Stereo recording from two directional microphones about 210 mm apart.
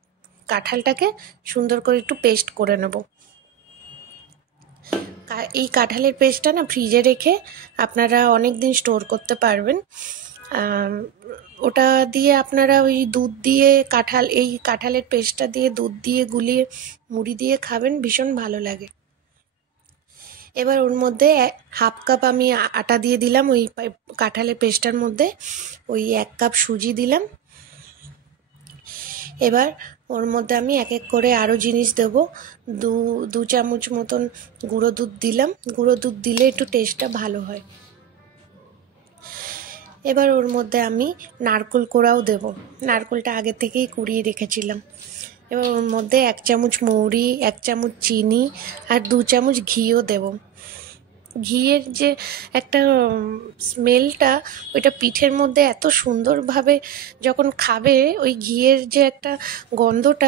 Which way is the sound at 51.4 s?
45° right (ahead or behind).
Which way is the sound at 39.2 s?
45° right (ahead or behind).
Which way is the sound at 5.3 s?
45° right (ahead or behind).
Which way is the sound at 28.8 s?
40° right (ahead or behind).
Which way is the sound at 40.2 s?
40° right (ahead or behind).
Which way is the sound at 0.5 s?
50° right (ahead or behind).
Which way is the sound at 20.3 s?
45° right (ahead or behind).